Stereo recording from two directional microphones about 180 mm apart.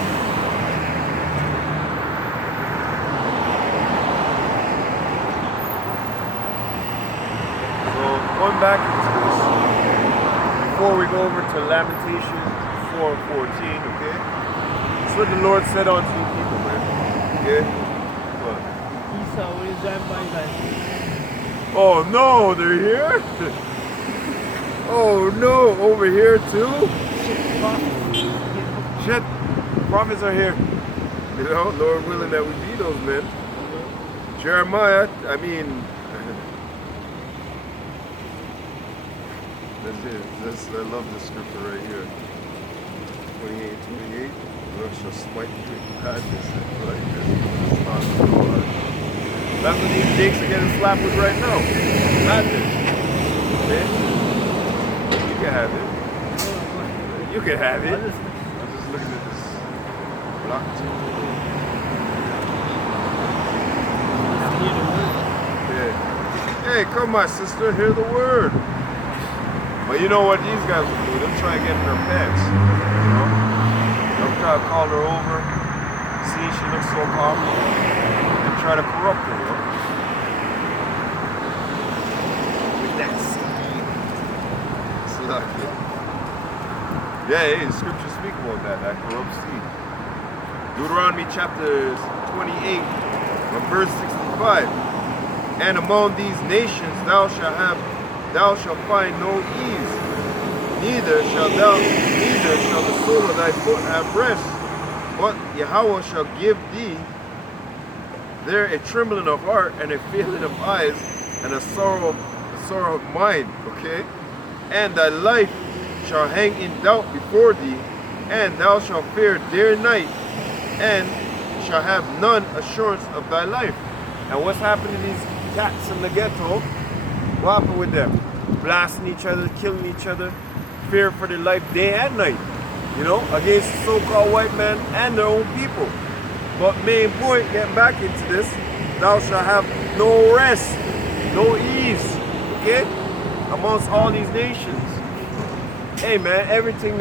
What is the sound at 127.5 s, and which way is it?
Speech, 15° right (ahead or behind).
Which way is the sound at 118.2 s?
5° right (ahead or behind).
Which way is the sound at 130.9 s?
10° right (ahead or behind).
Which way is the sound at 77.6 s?
50° right (ahead or behind).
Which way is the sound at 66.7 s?
5° right (ahead or behind).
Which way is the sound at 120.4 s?
50° right (ahead or behind).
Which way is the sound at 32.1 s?
10° right (ahead or behind).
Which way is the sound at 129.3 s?
15° right (ahead or behind).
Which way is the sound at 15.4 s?
15° right (ahead or behind).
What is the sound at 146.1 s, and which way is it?
Speech, 15° right (ahead or behind).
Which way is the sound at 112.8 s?
5° right (ahead or behind).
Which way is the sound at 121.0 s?
45° right (ahead or behind).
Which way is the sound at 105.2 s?
5° right (ahead or behind).